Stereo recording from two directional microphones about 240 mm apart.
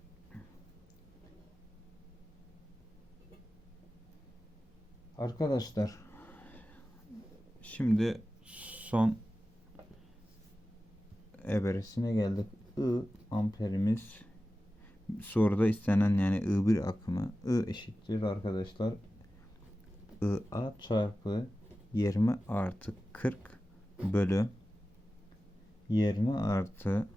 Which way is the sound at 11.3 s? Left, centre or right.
Centre.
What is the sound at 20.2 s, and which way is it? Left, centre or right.
Speech, centre.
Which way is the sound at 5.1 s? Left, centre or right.
Centre.